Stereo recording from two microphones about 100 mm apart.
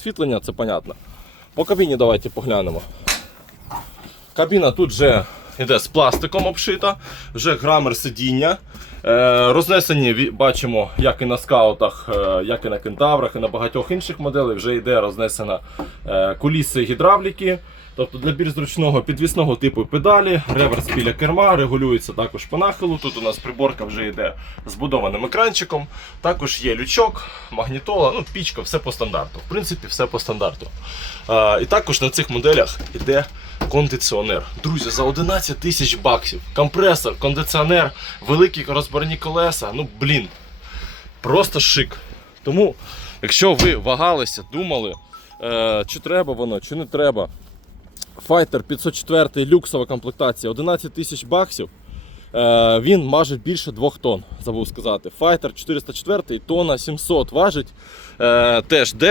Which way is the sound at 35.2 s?
70° right (ahead or behind).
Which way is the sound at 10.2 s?
85° right.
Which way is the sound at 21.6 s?
90° right.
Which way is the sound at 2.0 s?
70° left (ahead or behind).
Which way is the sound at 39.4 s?
85° right.